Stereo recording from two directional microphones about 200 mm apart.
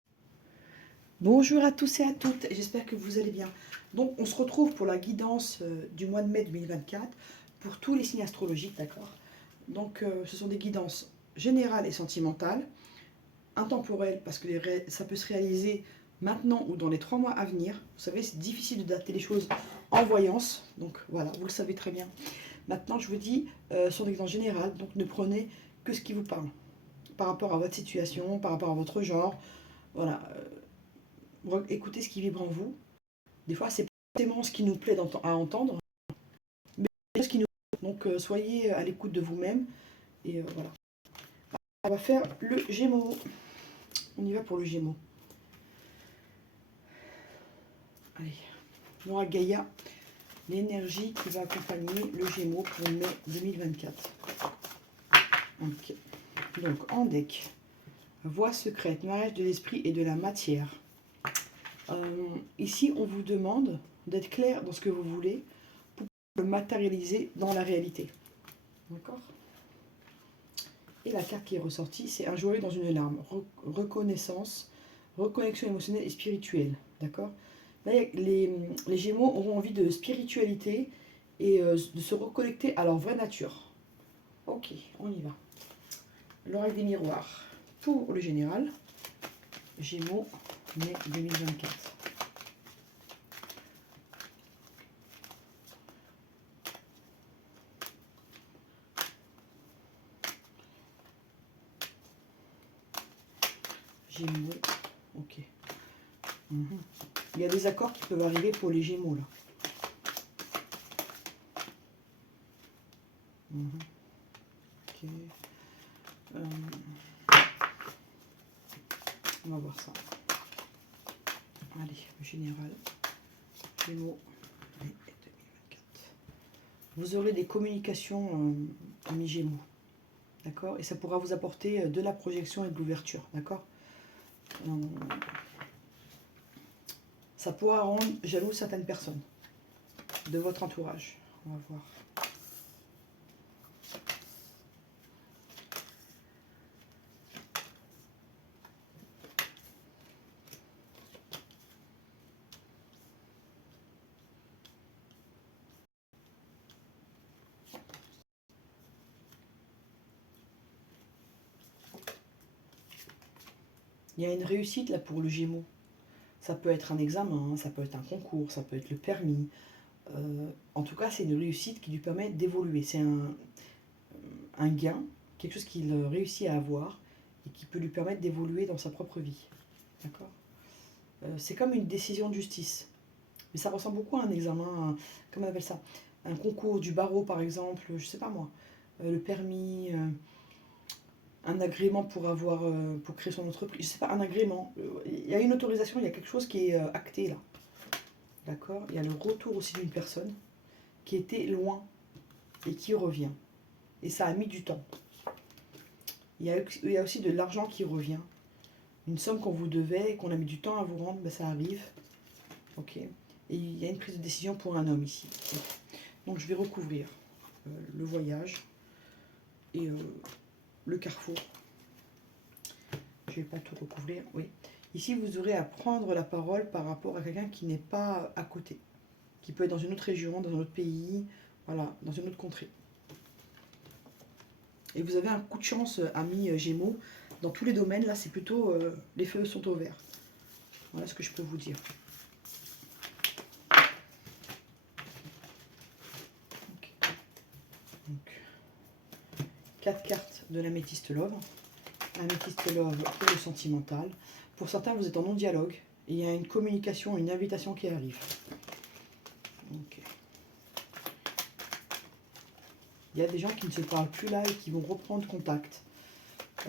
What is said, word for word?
Bonjour à tous et à toutes, j'espère que vous allez bien. Donc on se retrouve pour la guidance euh, du mois de mai deux mille vingt-quatre pour tous les signes astrologiques, d'accord. Donc euh, ce sont des guidances générales et sentimentales, intemporelles parce que les ça peut se réaliser maintenant ou dans les trois mois à venir. Vous savez, c'est difficile de dater les choses en voyance, donc voilà, vous le savez très bien. Maintenant je vous dis, euh, ce sont des guidances générales, donc ne prenez que ce qui vous parle, par rapport à votre situation, par rapport à votre genre, voilà. Euh, Écoutez ce qui vibre en vous. Des fois, c'est pas forcément ce qui nous plaît à entendre, mais ce qui nous plaît. Donc, euh, soyez à l'écoute de vous-même. Et euh, voilà. On va faire le Gémeaux. On y va pour le Gémeaux. Allez. Moi, Gaïa, l'énergie qui va accompagner le Gémeaux pour mai deux mille vingt-quatre. Okay. Donc, en deck, voie secrète, mariage de l'esprit et de la matière. Euh, ici, on vous demande d'être clair dans ce que vous voulez pour le matérialiser dans la réalité. D'accord? Et la carte qui est ressortie, c'est un joyeux dans une larme. Re reconnaissance, reconnexion émotionnelle et spirituelle. D'accord? Là, les, les Gémeaux auront envie de spiritualité et euh, de se reconnecter à leur vraie nature. Ok, on y va. L'oreille des miroirs pour le général. Gémeaux. mai deux mille vingt-quatre. Gémeaux, ok. Mmh. Il y a des accords qui peuvent arriver pour les Gémeaux là. Mmh. Ok. Euh... On va voir ça. Allez, le général, Gémeaux, mai deux mille vingt-quatre. Vous aurez des communications, euh, amis Gémeaux, d'accord? Et ça pourra vous apporter de la projection et de l'ouverture, d'accord? euh, Ça pourra rendre jaloux certaines personnes de votre entourage. On va voir. Il y a une réussite là pour le Gémeaux. Ça peut être un examen, ça peut être un concours, ça peut être le permis. Euh, en tout cas, c'est une réussite qui lui permet d'évoluer. C'est un, un gain, quelque chose qu'il réussit à avoir et qui peut lui permettre d'évoluer dans sa propre vie. D'accord ? euh, C'est comme une décision de justice. Mais ça ressemble beaucoup à un examen, un, comment on appelle ça ? Un concours du barreau par exemple, je sais pas moi. Euh, le permis... Euh, un agrément pour avoir euh, pour créer son entreprise, je sais pas, un agrément, il y a une autorisation, il y a quelque chose qui est euh, acté là, d'accord. Il y a le retour aussi d'une personne qui était loin et qui revient, et ça a mis du temps. Il y a, il y a aussi de l'argent qui revient, une somme qu'on vous devait et qu'on a mis du temps à vous rendre, ben ça arrive, ok. Et il y a une prise de décision pour un homme ici, donc je vais recouvrir euh, le voyage et euh, le carrefour. Je ne vais pas tout recouvrir. Oui. Ici, vous aurez à prendre la parole par rapport à quelqu'un qui n'est pas à côté, qui peut être dans une autre région, dans un autre pays, voilà, dans une autre contrée. Et vous avez un coup de chance, amis Gémeaux, dans tous les domaines. Là, c'est plutôt euh, les feux sont au vert. Voilà ce que je peux vous dire. Okay. Donc, quatre cartes de l'améthyste love. Améthyste love pour le sentimental. Pour certains, vous êtes en non-dialogue et il y a une communication, une invitation qui arrive. Okay. Il y a des gens qui ne se parlent plus là et qui vont reprendre contact.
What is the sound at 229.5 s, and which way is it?
Speech, 45° right (ahead or behind).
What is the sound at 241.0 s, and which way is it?
Speech, 45° right (ahead or behind).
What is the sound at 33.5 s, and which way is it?
Speech, 35° right (ahead or behind).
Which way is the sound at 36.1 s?
Centre (ahead or behind).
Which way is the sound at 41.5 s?
35° right (ahead or behind).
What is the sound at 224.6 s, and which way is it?
Speech, 40° right (ahead or behind).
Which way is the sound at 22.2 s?
35° right (ahead or behind).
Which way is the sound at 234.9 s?
50° right (ahead or behind).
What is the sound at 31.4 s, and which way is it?
Speech, 35° right (ahead or behind).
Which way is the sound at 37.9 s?
35° right (ahead or behind).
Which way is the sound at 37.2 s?
40° right (ahead or behind).